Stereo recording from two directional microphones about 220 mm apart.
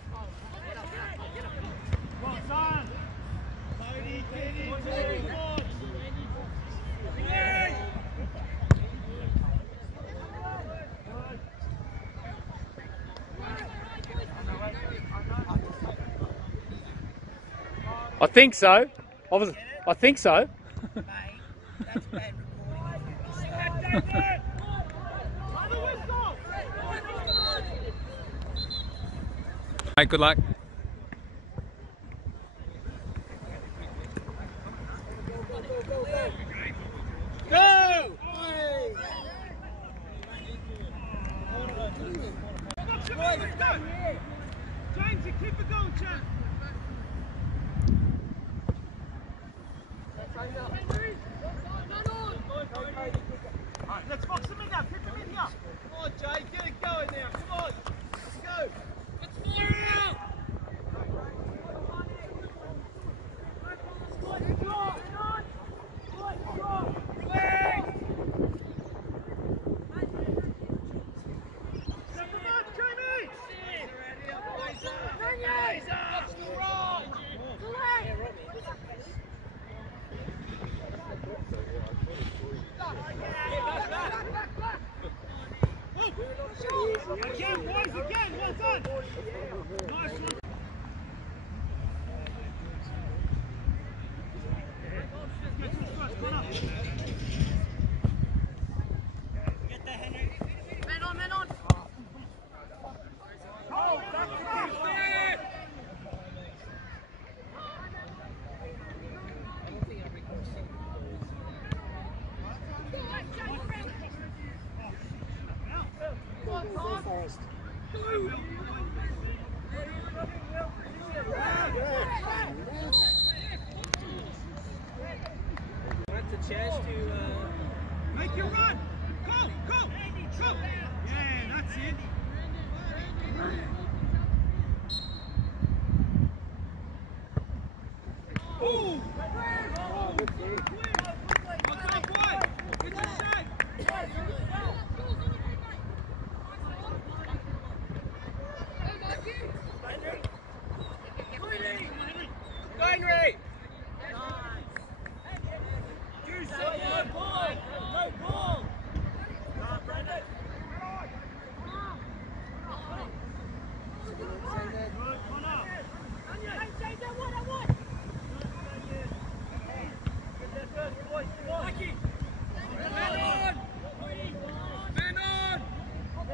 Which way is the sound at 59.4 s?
55° right (ahead or behind).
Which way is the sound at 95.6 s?
50° left (ahead or behind).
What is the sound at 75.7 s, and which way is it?
Battle cry, 50° left (ahead or behind).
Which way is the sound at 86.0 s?
55° left (ahead or behind).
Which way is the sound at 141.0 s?
40° left (ahead or behind).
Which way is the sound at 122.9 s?
40° left (ahead or behind).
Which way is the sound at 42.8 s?
55° left (ahead or behind).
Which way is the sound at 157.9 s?
20° right (ahead or behind).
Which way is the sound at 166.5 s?
5° left (ahead or behind).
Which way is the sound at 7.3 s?
50° right (ahead or behind).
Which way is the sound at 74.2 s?
45° left (ahead or behind).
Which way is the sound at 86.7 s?
50° left (ahead or behind).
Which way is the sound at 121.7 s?
25° left (ahead or behind).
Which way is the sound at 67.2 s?
50° right (ahead or behind).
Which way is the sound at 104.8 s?
55° right (ahead or behind).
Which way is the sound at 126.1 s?
40° left (ahead or behind).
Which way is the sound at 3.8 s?
35° left (ahead or behind).